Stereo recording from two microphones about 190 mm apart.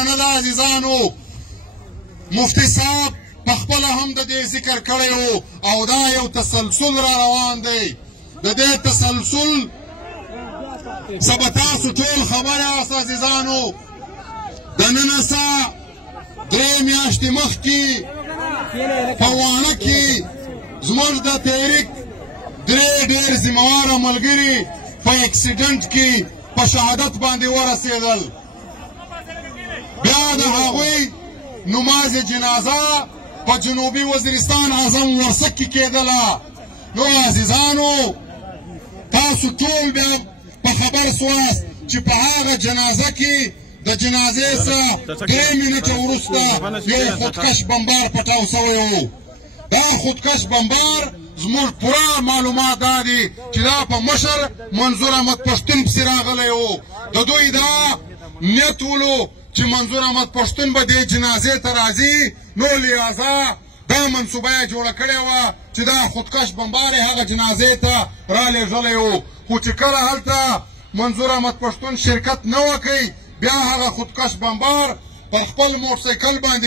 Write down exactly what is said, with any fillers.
نه ده عزیزانو مفتی صاحب پخپله هم د دې ذکر کړی و او دا یو تسلسل را روان دی د دې تسلسل څه به تاسو ټول خبر یاست عزیزانو د نن څه درې میاشتې مخکې په واڼه کې زموږ د تحریک درې ډېر ذمهواره ملګري په اکسیډنټ کې په شهادت باندې ورسېدل بیا د هغوی نماز جنازه په جنوبي وزیرستان اعظم ورسک کې کېدله نو عزیزانو تاسو ټول بیا په خبر سواست چې په هغه جنازه کې د جنازې څخه درې منټه وروسته یو خودکش بمبار پټاو سوی و دا خودکش بمبار زموږ پوره معلومات دا دي چې دا په مشر منظور احمد پښتون پسې راغلی و د دوی دا نیت ولو چې منظور احمد پښتون به دې جنازې ته راځي نو لہذا دا منصوبه یې جوړه کړې وه چې دا خودکش بمبار یې هغه جنازې ته رالېږلی و خو چې کله هلته منظور احمد پښتون شرکت نه وکړي بیا هغه خودکش بمبار په خپل موټرسایکل باندې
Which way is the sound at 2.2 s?
45° left (ahead or behind).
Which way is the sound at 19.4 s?
40° left (ahead or behind).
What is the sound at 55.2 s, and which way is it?
Music, 55° left (ahead or behind).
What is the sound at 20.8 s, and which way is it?
A man's voice, 40° left (ahead or behind).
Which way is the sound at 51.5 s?
40° left (ahead or behind).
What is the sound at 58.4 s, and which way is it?
A man's voice, 35° left (ahead or behind).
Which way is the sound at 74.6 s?
45° right (ahead or behind).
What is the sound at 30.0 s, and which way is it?
A man's voice, 45° left (ahead or behind).